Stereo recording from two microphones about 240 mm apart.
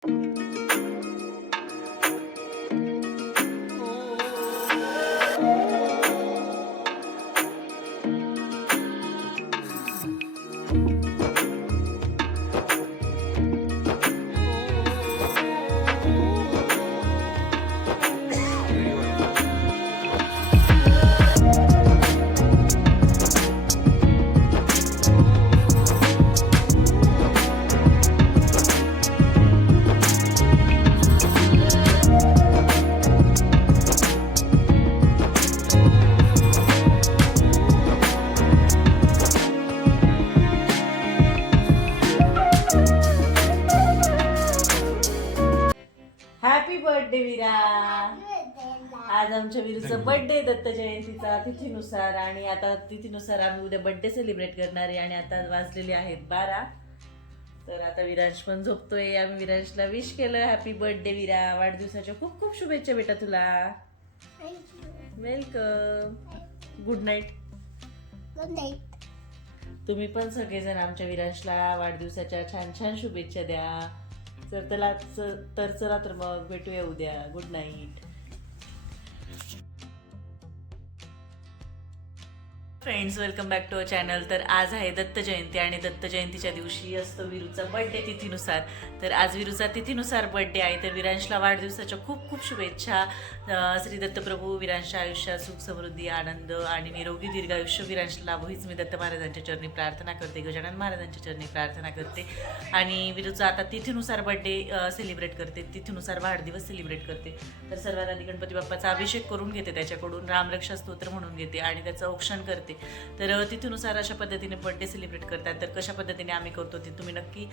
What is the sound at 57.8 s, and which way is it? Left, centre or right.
Speech, left.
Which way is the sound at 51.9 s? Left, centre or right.
Centre.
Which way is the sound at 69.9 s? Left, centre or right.
Left.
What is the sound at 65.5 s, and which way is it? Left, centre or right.
Music, left.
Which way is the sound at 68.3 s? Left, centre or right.
Centre.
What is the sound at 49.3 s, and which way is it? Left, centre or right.
Speech, centre.